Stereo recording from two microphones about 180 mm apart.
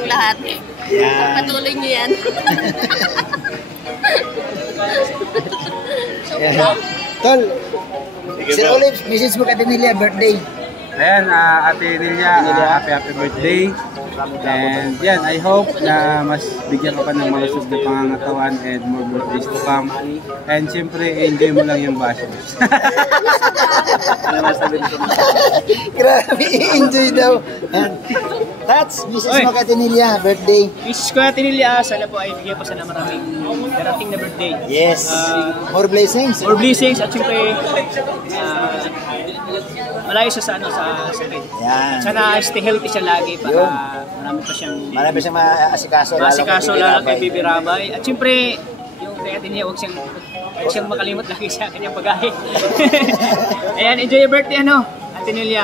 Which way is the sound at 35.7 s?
35° left (ahead or behind).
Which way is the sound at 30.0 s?
30° left (ahead or behind).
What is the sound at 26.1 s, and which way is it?
Speech, 10° left (ahead or behind).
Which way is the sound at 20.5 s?
90° right.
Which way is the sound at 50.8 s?
Centre (ahead or behind).